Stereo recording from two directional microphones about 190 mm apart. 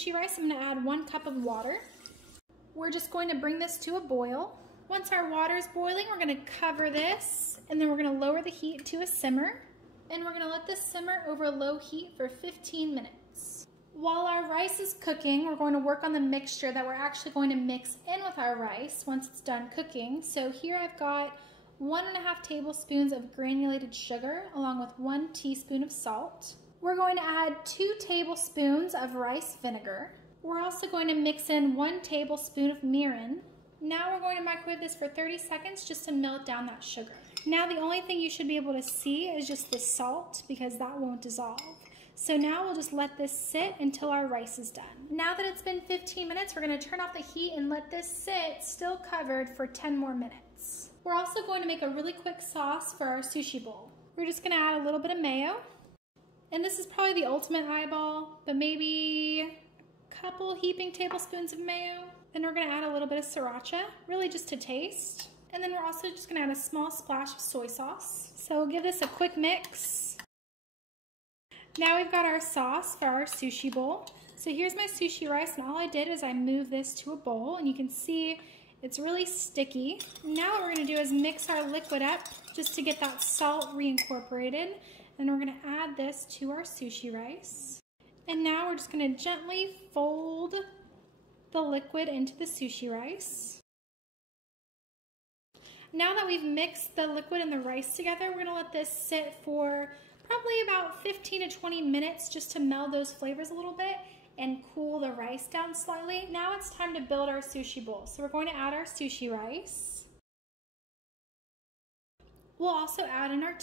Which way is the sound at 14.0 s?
35° right (ahead or behind).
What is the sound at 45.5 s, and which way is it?
A woman's voice, 15° left (ahead or behind).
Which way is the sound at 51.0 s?
25° right (ahead or behind).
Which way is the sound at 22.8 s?
25° right (ahead or behind).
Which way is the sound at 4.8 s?
40° right (ahead or behind).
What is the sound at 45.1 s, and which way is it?
A woman's voice, 10° left (ahead or behind).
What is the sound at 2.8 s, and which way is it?
Speech, 20° right (ahead or behind).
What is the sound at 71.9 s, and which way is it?
A woman's voice, 35° right (ahead or behind).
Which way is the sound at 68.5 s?
35° right (ahead or behind).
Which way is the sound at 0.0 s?
30° right (ahead or behind).